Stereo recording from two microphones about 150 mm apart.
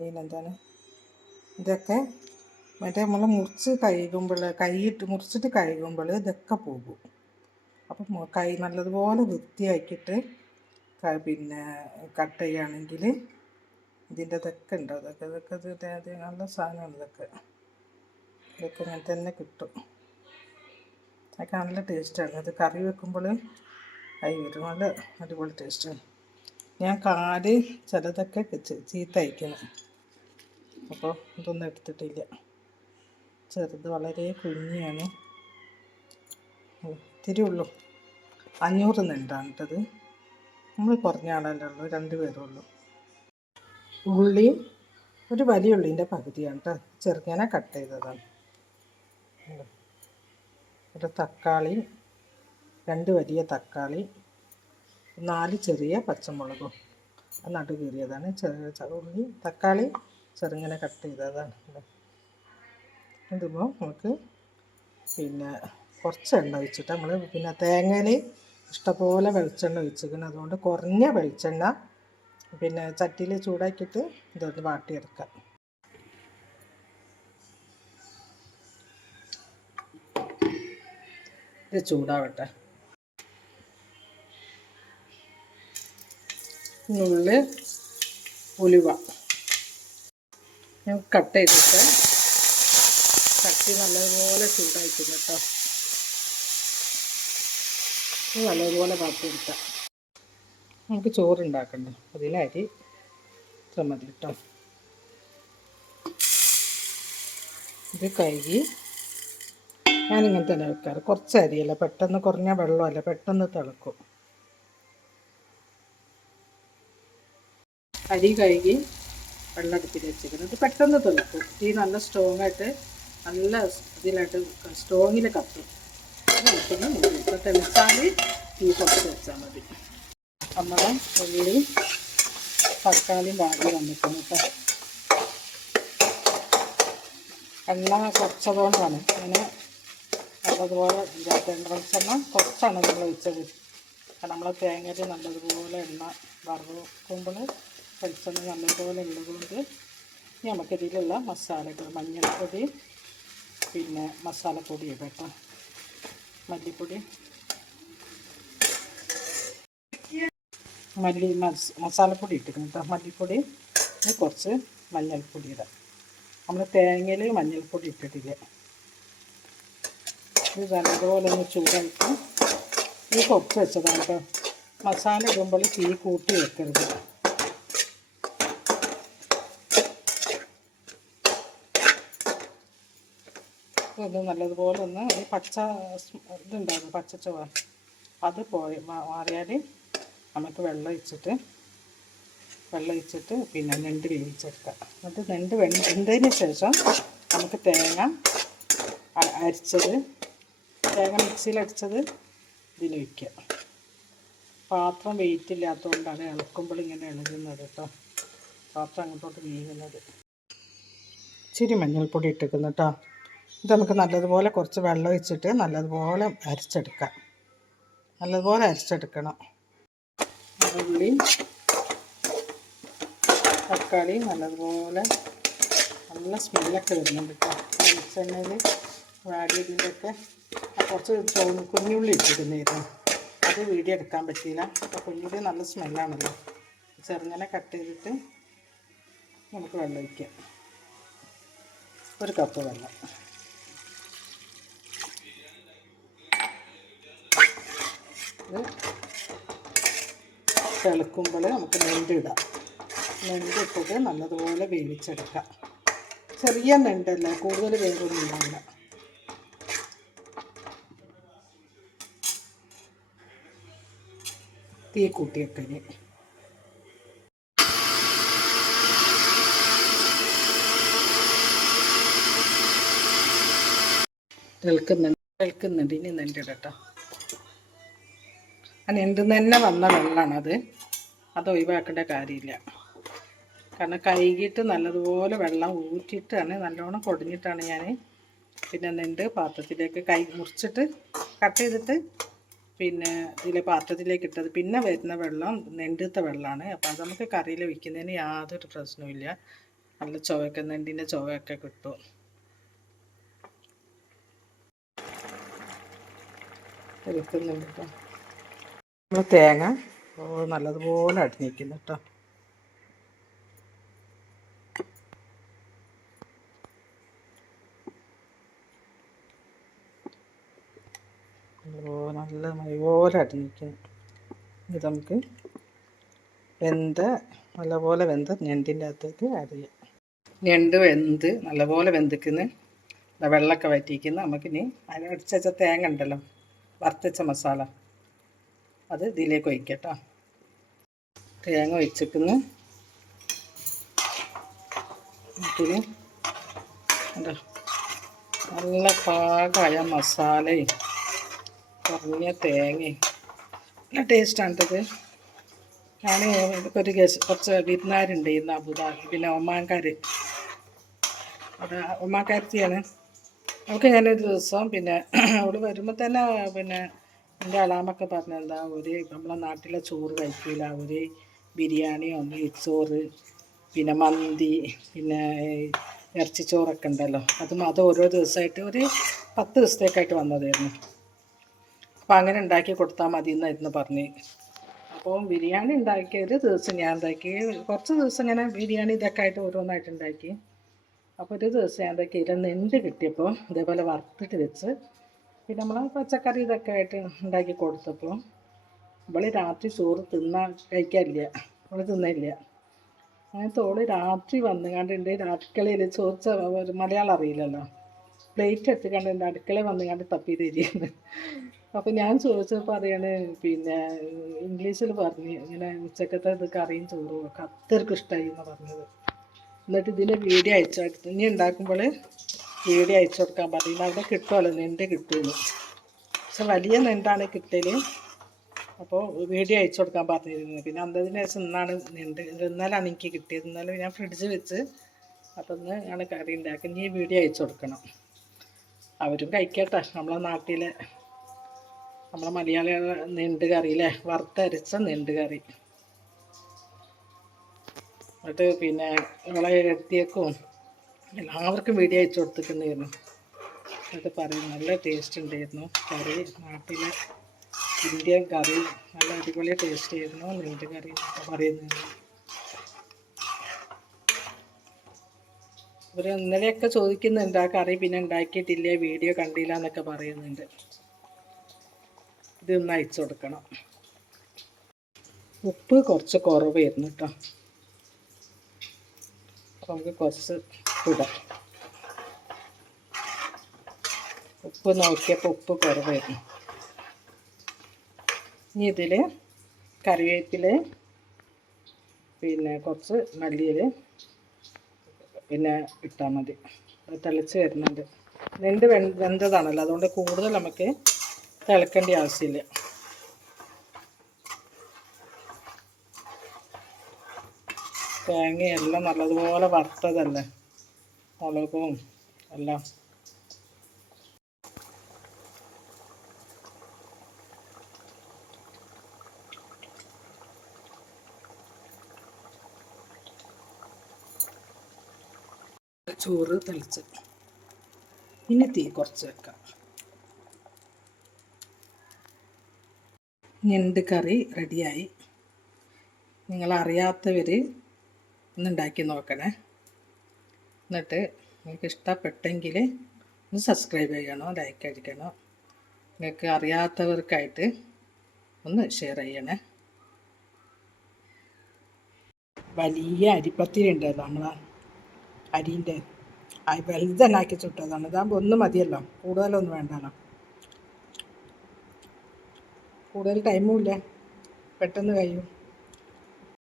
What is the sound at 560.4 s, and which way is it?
Chewing, 5° right (ahead or behind).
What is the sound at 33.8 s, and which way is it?
Speech, 15° right (ahead or behind).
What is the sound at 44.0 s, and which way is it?
Speech, 5° left (ahead or behind).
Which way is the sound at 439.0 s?
Centre (ahead or behind).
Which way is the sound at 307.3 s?
Centre (ahead or behind).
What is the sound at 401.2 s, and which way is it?
Speech, 20° right (ahead or behind).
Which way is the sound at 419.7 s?
20° right (ahead or behind).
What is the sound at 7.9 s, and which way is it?
Speech, 15° right (ahead or behind).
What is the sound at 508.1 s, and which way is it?
Speech, centre (ahead or behind).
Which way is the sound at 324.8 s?
Centre (ahead or behind).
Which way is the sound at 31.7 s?
30° left (ahead or behind).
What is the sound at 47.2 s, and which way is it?
A woman's voice, centre (ahead or behind).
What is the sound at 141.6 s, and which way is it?
Speech, 5° right (ahead or behind).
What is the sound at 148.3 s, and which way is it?
Speech, 5° right (ahead or behind).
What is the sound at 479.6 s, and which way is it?
Speech, 5° left (ahead or behind).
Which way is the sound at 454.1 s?
Centre (ahead or behind).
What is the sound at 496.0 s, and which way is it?
Speech, 25° right (ahead or behind).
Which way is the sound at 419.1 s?
25° right (ahead or behind).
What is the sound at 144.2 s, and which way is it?
Speech, centre (ahead or behind).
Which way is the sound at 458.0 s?
5° left (ahead or behind).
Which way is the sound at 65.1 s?
Centre (ahead or behind).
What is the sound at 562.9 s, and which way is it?
A woman's voice, centre (ahead or behind).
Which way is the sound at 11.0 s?
10° right (ahead or behind).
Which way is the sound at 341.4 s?
Centre (ahead or behind).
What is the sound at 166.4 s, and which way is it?
Speech, centre (ahead or behind).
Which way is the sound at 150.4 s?
5° right (ahead or behind).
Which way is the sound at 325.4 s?
10° left (ahead or behind).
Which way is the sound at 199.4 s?
Centre (ahead or behind).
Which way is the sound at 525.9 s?
Centre (ahead or behind).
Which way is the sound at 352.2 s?
Centre (ahead or behind).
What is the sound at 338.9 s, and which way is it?
Speech, 10° right (ahead or behind).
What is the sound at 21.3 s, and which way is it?
Speech, 10° right (ahead or behind).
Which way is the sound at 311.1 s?
10° left (ahead or behind).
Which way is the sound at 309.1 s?
10° left (ahead or behind).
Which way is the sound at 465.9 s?
5° left (ahead or behind).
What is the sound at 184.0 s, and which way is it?
Speech, centre (ahead or behind).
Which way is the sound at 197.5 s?
Centre (ahead or behind).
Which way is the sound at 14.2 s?
10° right (ahead or behind).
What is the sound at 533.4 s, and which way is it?
Speech, 5° left (ahead or behind).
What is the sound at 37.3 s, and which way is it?
Speech, centre (ahead or behind).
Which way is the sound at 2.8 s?
10° right (ahead or behind).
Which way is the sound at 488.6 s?
5° left (ahead or behind).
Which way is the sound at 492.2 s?
25° right (ahead or behind).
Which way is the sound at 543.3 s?
10° left (ahead or behind).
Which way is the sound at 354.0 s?
Centre (ahead or behind).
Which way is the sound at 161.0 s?
5° right (ahead or behind).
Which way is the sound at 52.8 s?
Centre (ahead or behind).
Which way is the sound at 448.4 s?
5° left (ahead or behind).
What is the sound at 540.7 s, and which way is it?
Speech, 5° left (ahead or behind).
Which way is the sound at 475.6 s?
5° left (ahead or behind).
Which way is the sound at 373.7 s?
Centre (ahead or behind).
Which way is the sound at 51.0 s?
10° right (ahead or behind).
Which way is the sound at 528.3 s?
5° left (ahead or behind).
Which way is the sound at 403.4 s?
20° right (ahead or behind).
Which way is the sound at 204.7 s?
Centre (ahead or behind).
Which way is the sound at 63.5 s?
Centre (ahead or behind).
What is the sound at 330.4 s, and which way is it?
Speech, 5° right (ahead or behind).